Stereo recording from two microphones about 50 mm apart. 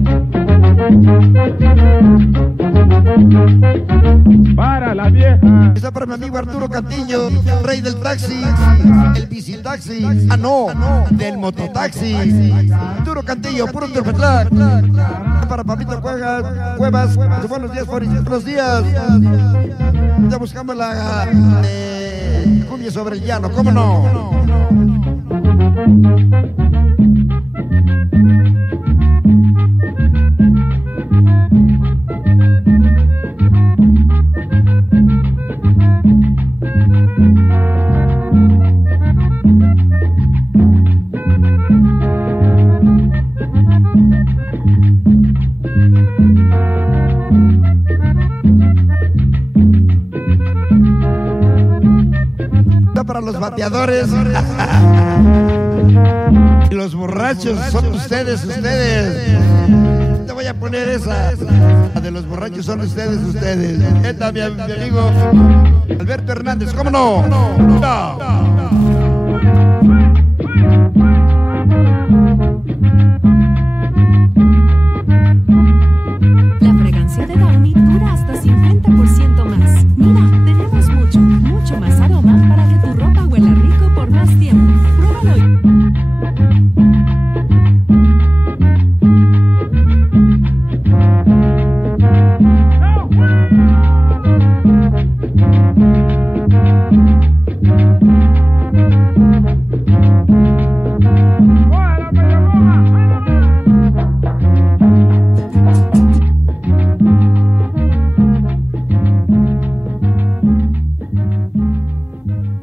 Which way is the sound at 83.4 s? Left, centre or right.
Centre.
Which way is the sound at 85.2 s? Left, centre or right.
Right.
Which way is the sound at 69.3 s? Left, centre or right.
Right.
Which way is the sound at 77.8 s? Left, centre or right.
Right.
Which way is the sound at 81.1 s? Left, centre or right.
Centre.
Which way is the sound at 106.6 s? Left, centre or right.
Right.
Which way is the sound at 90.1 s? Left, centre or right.
Right.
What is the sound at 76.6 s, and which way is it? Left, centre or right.
Music, centre.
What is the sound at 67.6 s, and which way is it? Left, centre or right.
Music, centre.